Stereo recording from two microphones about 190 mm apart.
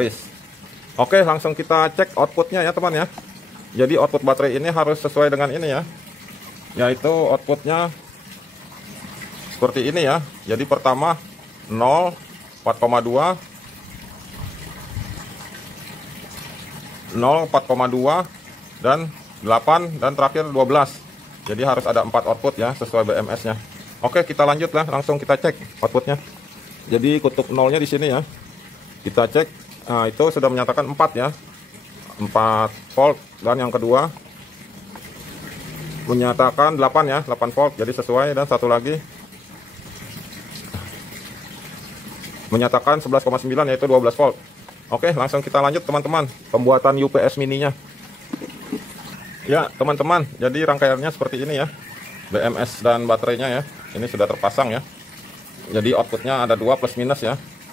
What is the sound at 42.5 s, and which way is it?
A man's voice, 15° left (ahead or behind).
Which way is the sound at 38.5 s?
10° left (ahead or behind).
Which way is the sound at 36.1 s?
15° left (ahead or behind).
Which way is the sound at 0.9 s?
10° left (ahead or behind).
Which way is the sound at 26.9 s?
30° left (ahead or behind).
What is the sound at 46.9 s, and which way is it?
A man's voice, centre (ahead or behind).